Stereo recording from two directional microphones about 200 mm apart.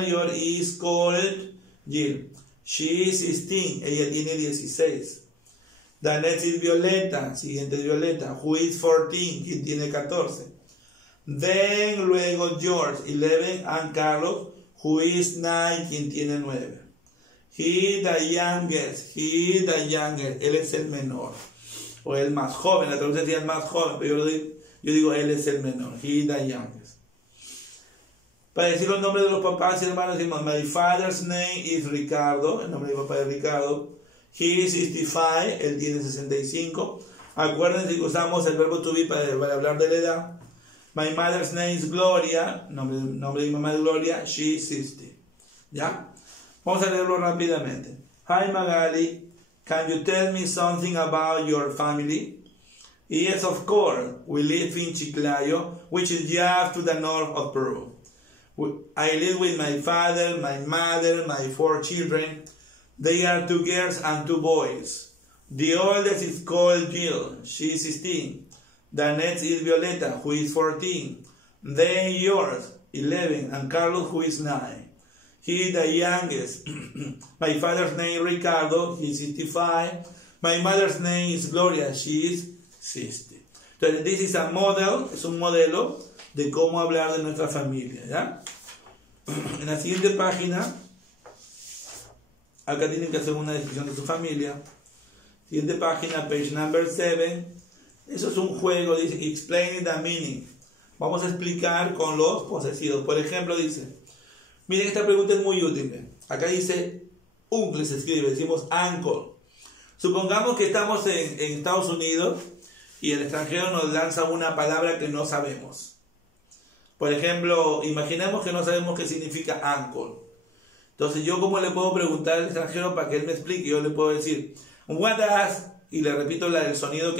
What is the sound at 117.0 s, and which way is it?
A man's voice, 10° left (ahead or behind).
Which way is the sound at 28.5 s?
15° left (ahead or behind).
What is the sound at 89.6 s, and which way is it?
A man's voice, 10° left (ahead or behind).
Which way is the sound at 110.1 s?
15° left (ahead or behind).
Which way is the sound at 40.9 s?
15° left (ahead or behind).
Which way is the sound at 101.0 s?
20° left (ahead or behind).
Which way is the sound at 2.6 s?
15° left (ahead or behind).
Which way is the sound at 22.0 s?
10° left (ahead or behind).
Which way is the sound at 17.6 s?
15° left (ahead or behind).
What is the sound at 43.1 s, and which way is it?
A man's voice, 10° left (ahead or behind).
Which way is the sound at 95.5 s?
10° left (ahead or behind).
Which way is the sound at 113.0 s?
5° left (ahead or behind).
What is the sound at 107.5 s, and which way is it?
A man's voice, 20° left (ahead or behind).